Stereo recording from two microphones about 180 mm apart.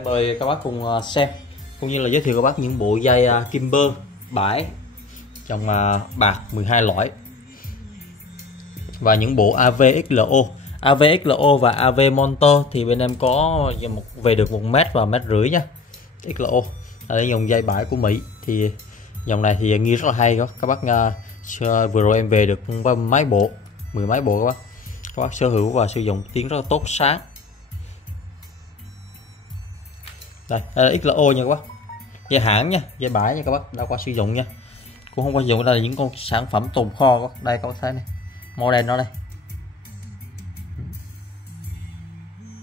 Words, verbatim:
Mời các bác cùng xem cũng như là giới thiệu các bác những bộ dây kim bơ bãi dòng bạc mười hai lõi và những bộ a vê ích lờ o. a vê ích lờ o và a vê Monster thì bên em có một về được một mét và mét rưỡi nha. ích lờ o ở dòng dây bãi của Mỹ thì dòng này thì nghi rất là hay đó các bác. Uh, vừa rồi em về được mấy bộ mười mấy bộ các bác các bác sở hữu và sử dụng tiếng rất là tốt, sáng. Đây, đây là ích lờ o nha các bác, dây hãng nha, dây bãi nha các bác, đã qua sử dụng nha, cũng không qua sử dụng. Đây là những con sản phẩm tồn kho. Đây các bác thấy này, model nó đây.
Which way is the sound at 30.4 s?
40° left (ahead or behind).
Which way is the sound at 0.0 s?
30° left (ahead or behind).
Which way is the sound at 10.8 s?
30° left (ahead or behind).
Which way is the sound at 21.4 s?
45° left (ahead or behind).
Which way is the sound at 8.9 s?
50° left (ahead or behind).